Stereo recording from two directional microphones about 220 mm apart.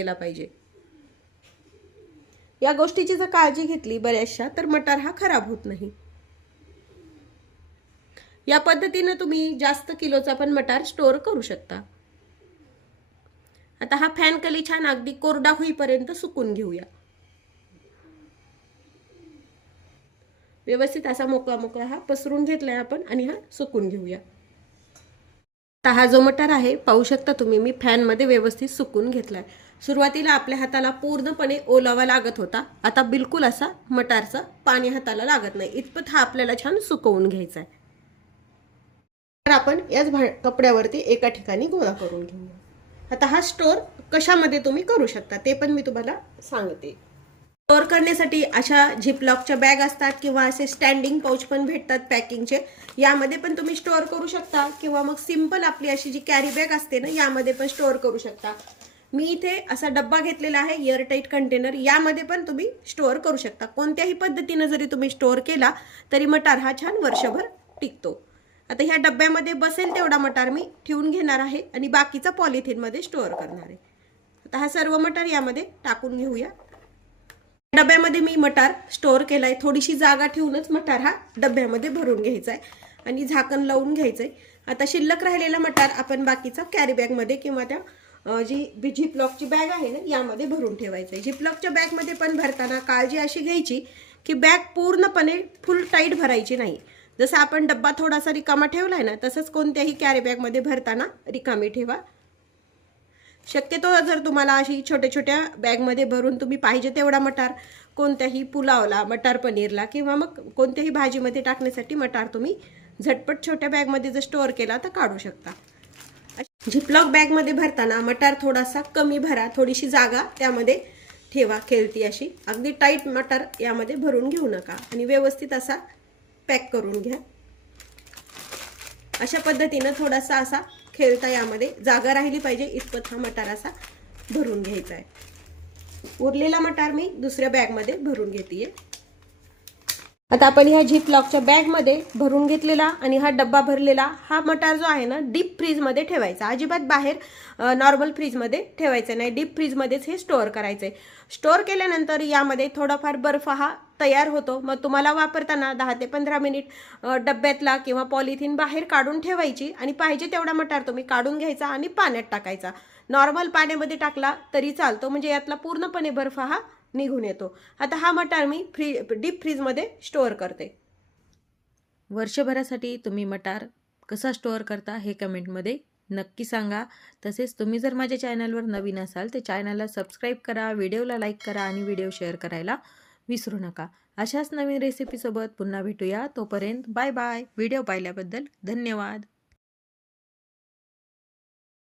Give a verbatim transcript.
केला पाहिजे। या गोष्टीची जर काळजी घेतली बऱ्याचशा तर मटार हा खराब होत नाही। या पद्धतीने तुम्ही जास्त किलोचा पण मटार स्टोर करू शकता। आता हा फॅन कली छान अगदी कोरडा होईपर्यंत सुकून घेऊया। व्यवस्थित असा मोकळा मोकळा हा पसरून घेतलाय आपण आणि हा सुकून घेऊया। आता हा जो मटार आहे पाहू शकता तुम्ही मी फॅन मध्ये व्यवस्थित सुकून घेतलाय। सुरुवातीला आपल्या हाताला पूर्णपणे ओलावा लागत होता, आता बिलकुल असा मटारचा पाणी हाताला लागत नाही इतपत हा आपल्याला छान सुकवून घ्यायचा आहे। तर आपण याच कपड्यावरती एका ठिकाणी गोळा करून घेऊया। आता हा स्टोर कशामध्ये तुम्ही करू शकता ते पण मी तुम्हाला सांगते। स्टोर करण्यासाठी अशा झिपलॉकच्या बॅग असतात किंवा असे स्टँडिंग पाउच पण भेटतात पॅकिंगचे, यामध्ये पण तुम्ही स्टोअर करू शकता किंवा मग सिंपल आपली अशी जी कॅरी बॅग असते ना यामध्ये पण स्टोअर करू शकता। मी इथे असा डब्बा घेतलेला आहे एअरटाईट कंटेनर, यामध्ये पण तुम्ही स्टोअर करू शकता। कोणत्याही पद्धतीने जरी तुम्ही स्टोअर केला तरी मटार हा छान वर्षभर टिकतो। आता ह्या डब्यामध्ये बसेल तेवढा मटार मी ठेवून घेणार आहे आणि बाकीचा पॉलिथिन मध्ये स्टोअर करणार आहे। आता हा सर्व मटार यामध्ये टाकून घेऊया। डब्यामध्ये मी मटार स्टोअर केलाय, थोडीशी जागा ठेवूनच मटार हा डब्यामध्ये भरून घ्यायचा आहे आणि झाकण लावून घ्यायचंय। आता शिल्लक राहिलेला मटार आपण बाकीचा कॅरी बॅग मध्ये किंवा त्या जी झिपलॉकची बॅग आहे ना यामध्ये भरून ठेवायचं आहे। झिपलॉकच्या बॅग मध्ये पण भरताना काळजी अशी घ्यायची की बॅग पूर्णपणे फुल टाईट भरायची नाही। जसं आपण डब्बा थोडासा रिकामा ठेवलाय ना तसंच कोणत्याही कॅरी बॅग मध्ये भरताना रिकामी ठेवा। शक्यतो जर तुम्हाला अशी छोट्या छोट्या बॅग मध्ये भरून तुम्ही पाहिजे तेवढा मटार कोणत्याही पुलावला, मटार पनीरला किंवा मग कोणत्याही भाजीमध्ये टाकण्यासाठी मटार तुम्ही झटपट छोट्या बॅग मध्ये जर स्टोअर केला तर काढू शकता। झिपलॉक बॅग मध्ये भरताना मटार थोडासा कमी भरा, थोडीशी जागा त्यामध्ये ठेवा खेळती अशी, अगदी टाईट मटार यामध्ये भरून घेऊ नका आणि व्यवस्थित असा पॅक करून घ्या। अशा पद्धतीने थोडासा असा खेळता यामध्ये जागा राहिली पाहिजे इतपत हा मटार असा भरून घ्यायचा आहे। उरलेला मटार मी दुसऱ्या बॅग मध्ये भरून घेतेय। आता आपण ह्या झिपलॉकच्या बॅग मध्ये भरून घेतलेला आणि हा डब्बा भरलेला हा मटार जो आहे ना डीप फ्रीज मध्ये ठेवायचा, अजिबात बाहेर नॉर्मल फ्रीज मध्ये ठेवायचं नाही, डीप फ्रीज मध्येच हे स्टोअर करायचंय। स्टोअर केल्यानंतर यामध्ये थोडाफार बर्फ हा तयार होतो, मग तुम्हाला वापरताना दहा ते पंधरा मिनिट डब्यातला किंवा पॉलिथिन बाहेर काढून ठेवायची आणि पाहिजे तेवढा मटार तुम्ही काढून घ्यायचा आणि पाण्यात टाकायचा। नॉर्मल पाण्यामध्ये टाकला तरी चालतो, म्हणजे यातला पूर्णपणे बर्फ हा निघून येतो। आता हा मटार मी फ्री डीप फ्रीज मध्ये स्टोअर करते। वर्षभरासाठी तुम्ही मटार कसा स्टोअर करता हे कमेंट मध्ये नक्की सांगा। तसेच तुम्ही जर माझ्या चॅनलवर नवीन असाल तर चॅनलला सबस्क्राईब करा, व्हिडिओला लाईक करा आणि व्हिडिओ शेअर करायला विसरू नका। अशाच नवीन रेसिपी सोबत पुन्हा भेटूया, तोपर्यंत बाय बाय। व्हिडिओ पाहिल्याबद्दल धन्यवाद।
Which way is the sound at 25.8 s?
55° right (ahead or behind).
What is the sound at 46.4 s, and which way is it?
A woman's voice, 30° right (ahead or behind).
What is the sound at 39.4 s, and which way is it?
Speech, 55° right (ahead or behind).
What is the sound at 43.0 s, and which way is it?
Speech, 50° right (ahead or behind).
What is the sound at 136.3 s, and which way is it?
A woman's voice, 55° right (ahead or behind).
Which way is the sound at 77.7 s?
45° right (ahead or behind).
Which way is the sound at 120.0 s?
45° right (ahead or behind).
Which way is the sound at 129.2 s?
50° right (ahead or behind).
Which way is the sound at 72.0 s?
55° right (ahead or behind).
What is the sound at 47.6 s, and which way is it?
Speech, 45° right (ahead or behind).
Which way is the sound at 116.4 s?
50° right (ahead or behind).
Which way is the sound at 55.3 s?
45° right (ahead or behind).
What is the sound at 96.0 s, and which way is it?
A woman's voice, 55° right (ahead or behind).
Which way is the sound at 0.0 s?
55° right (ahead or behind).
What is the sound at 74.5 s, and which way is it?
A woman's voice, 55° right (ahead or behind).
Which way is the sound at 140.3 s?
15° right (ahead or behind).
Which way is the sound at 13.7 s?
55° right (ahead or behind).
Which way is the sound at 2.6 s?
15° right (ahead or behind).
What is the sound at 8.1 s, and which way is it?
Speech, 55° right (ahead or behind).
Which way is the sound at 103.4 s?
55° right (ahead or behind).